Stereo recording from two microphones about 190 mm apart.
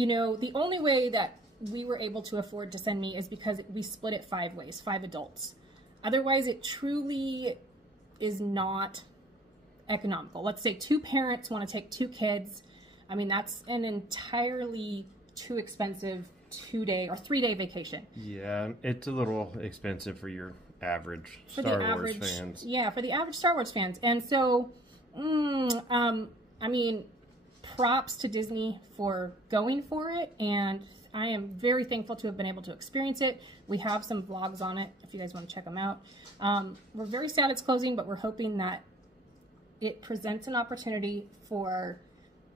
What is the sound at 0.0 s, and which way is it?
A woman's voice, 25° right (ahead or behind).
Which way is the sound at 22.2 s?
Centre (ahead or behind).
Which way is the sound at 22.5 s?
25° right (ahead or behind).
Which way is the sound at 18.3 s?
5° left (ahead or behind).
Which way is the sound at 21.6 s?
25° right (ahead or behind).